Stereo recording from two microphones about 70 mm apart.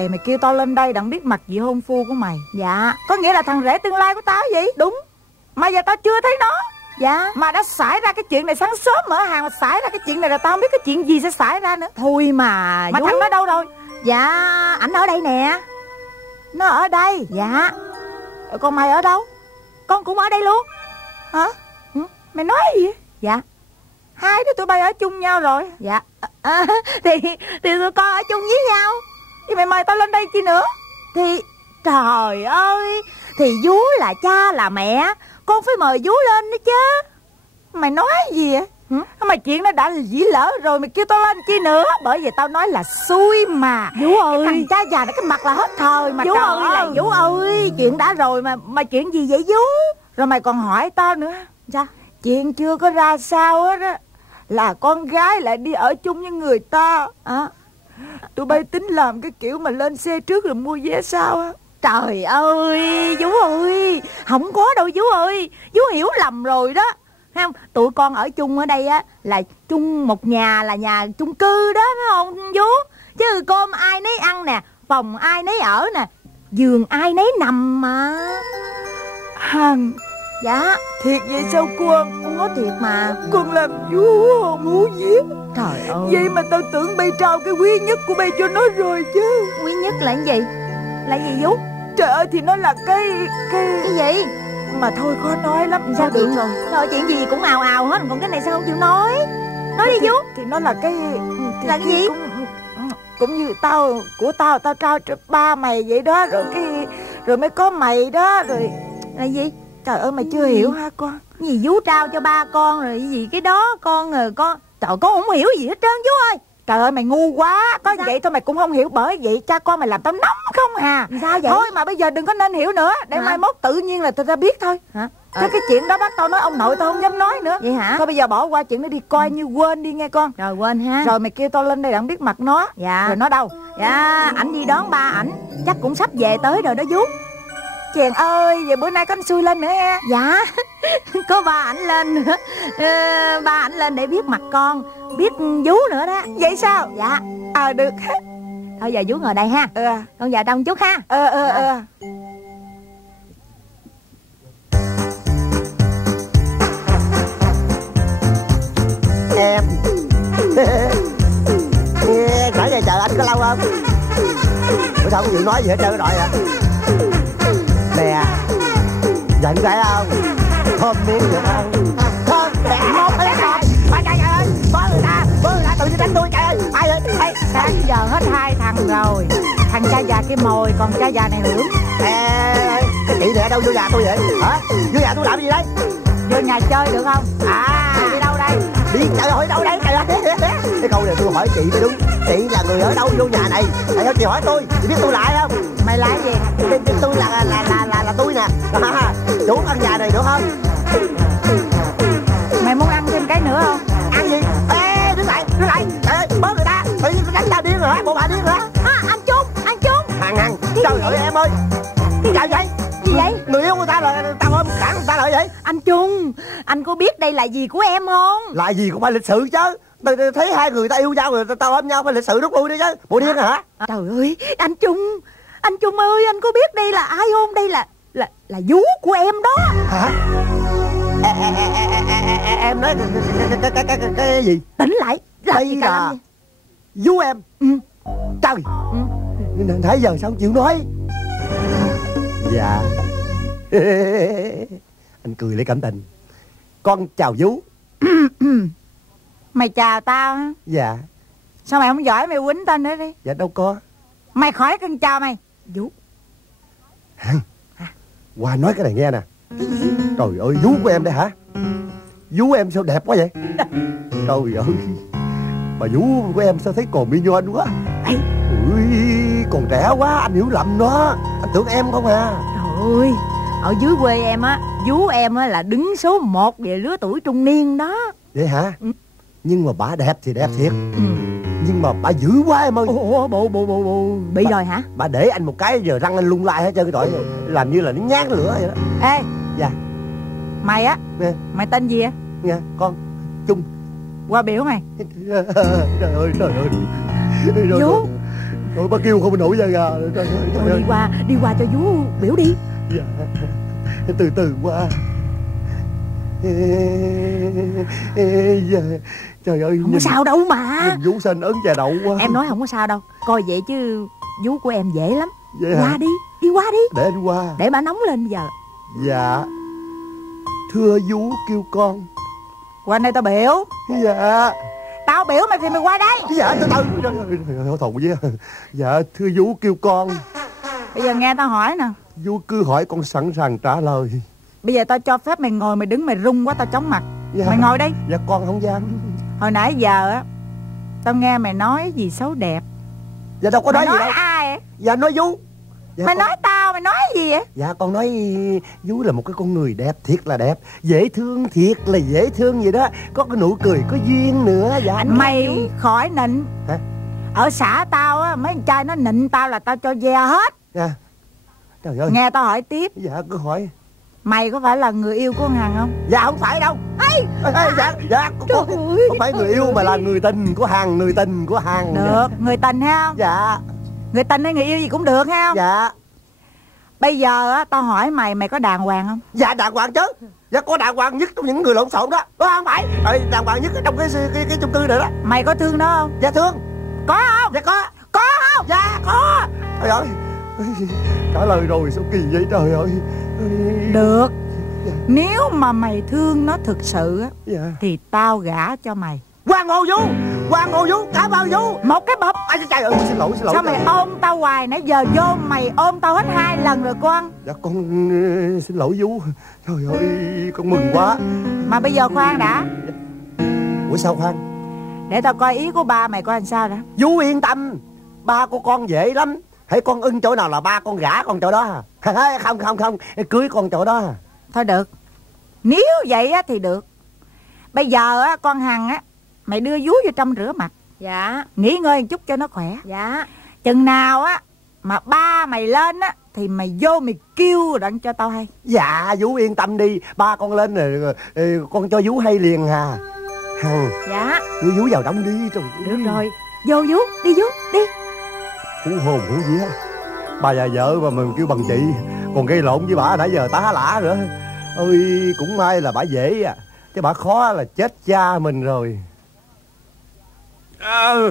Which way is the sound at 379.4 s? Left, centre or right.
Right.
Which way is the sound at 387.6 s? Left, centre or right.
Right.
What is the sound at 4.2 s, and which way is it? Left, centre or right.
A woman's voice, right.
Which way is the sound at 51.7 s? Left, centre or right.
Right.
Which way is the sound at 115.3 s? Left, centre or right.
Right.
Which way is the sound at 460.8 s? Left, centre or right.
Right.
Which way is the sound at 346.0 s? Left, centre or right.
Right.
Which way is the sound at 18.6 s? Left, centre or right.
Right.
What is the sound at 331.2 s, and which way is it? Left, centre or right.
Speech, right.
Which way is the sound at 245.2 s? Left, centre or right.
Right.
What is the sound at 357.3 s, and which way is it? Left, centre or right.
Speech, right.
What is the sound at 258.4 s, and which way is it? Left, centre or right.
Speech, right.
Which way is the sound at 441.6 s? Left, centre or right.
Right.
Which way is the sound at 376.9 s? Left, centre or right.
Right.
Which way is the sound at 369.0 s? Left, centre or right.
Right.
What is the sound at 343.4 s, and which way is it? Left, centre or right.
Speech, right.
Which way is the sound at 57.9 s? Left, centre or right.
Right.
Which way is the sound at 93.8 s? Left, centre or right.
Right.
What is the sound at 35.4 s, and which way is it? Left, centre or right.
Speech, right.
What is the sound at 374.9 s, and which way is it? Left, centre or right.
Speech, right.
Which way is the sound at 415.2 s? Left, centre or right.
Right.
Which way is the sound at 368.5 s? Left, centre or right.
Right.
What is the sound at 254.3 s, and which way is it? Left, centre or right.
A woman's voice, right.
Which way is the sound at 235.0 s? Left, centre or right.
Right.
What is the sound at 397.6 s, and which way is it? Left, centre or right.
A woman's voice, right.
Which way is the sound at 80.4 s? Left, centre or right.
Right.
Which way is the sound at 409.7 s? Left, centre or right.
Right.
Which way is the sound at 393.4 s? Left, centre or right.
Right.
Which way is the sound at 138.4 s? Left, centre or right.
Right.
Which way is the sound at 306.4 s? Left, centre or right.
Right.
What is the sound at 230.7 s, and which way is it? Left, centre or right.
Music, right.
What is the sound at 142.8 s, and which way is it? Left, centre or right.
A woman's voice, right.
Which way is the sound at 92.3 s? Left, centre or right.
Right.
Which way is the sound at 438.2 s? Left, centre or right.
Right.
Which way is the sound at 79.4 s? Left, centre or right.
Right.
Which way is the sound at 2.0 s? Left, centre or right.
Right.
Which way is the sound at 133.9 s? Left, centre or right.
Right.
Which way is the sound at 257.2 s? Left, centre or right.
Right.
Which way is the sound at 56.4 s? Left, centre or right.
Right.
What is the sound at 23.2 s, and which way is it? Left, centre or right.
Speech, right.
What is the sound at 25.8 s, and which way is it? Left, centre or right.
Speech, right.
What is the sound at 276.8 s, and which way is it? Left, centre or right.
Speech, right.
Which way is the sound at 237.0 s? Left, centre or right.
Right.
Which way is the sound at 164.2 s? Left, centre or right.
Right.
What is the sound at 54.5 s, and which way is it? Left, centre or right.
A woman's voice, right.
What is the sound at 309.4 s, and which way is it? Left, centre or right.
Speech, right.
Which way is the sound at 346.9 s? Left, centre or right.
Right.